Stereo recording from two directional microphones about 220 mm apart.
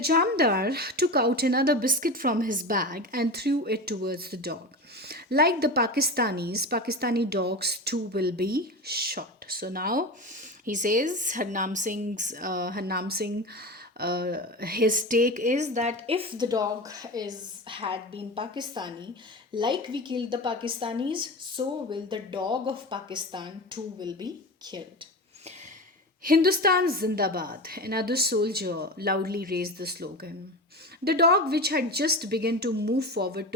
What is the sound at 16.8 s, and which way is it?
A woman's voice, 15° right (ahead or behind).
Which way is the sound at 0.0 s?
45° right (ahead or behind).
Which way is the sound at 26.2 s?
40° right (ahead or behind).